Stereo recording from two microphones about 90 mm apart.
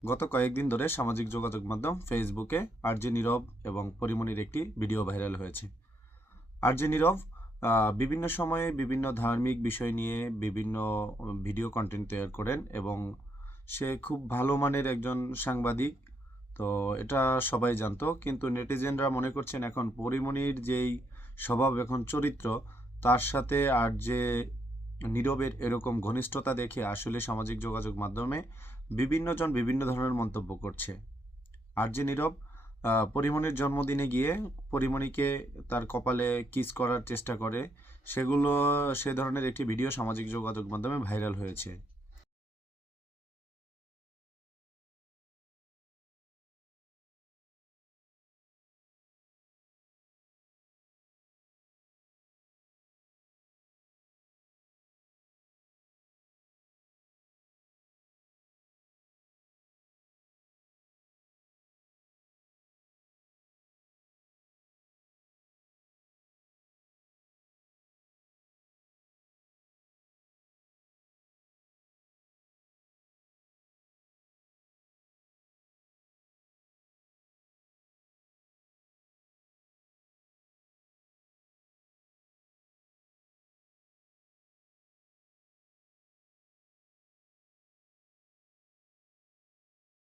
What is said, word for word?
গত কয়েকদিন ধরে সামাজিক যোগাযোগ মাধ্যম ফেসবুকে আরজে নীরব এবং পরিমণির একটি ভিডিও ভাইরাল হয়েছে। আরজে নীরব বিভিন্ন সময়ে বিভিন্ন ধার্মিক বিষয় নিয়ে বিভিন্ন ভিডিও কন্টেন্ট তৈরি করেন এবং সে খুব ভালো মানের একজন সাংবাদিক, তো এটা সবাই জানতো। কিন্তু নেটিজেনরা মনে করছেন এখন পরিমণির যেই স্বভাব, এখন চরিত্র, তার সাথে আরজে নীরবের এরকম ঘনিষ্ঠতা দেখে আসলে সামাজিক যোগাযোগ মাধ্যমে বিভিন্নজন বিভিন্ন ধরনের মন্তব্য করছে। আরজে নীরব পরিমণির জন্মদিনে গিয়ে পরিমণিকে তার কপালে কিস করার চেষ্টা করে, সেগুলো সে ধরনের একটি ভিডিও সামাজিক যোগাযোগ মাধ্যমে ভাইরাল হয়েছে।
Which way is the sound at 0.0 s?
25° left (ahead or behind).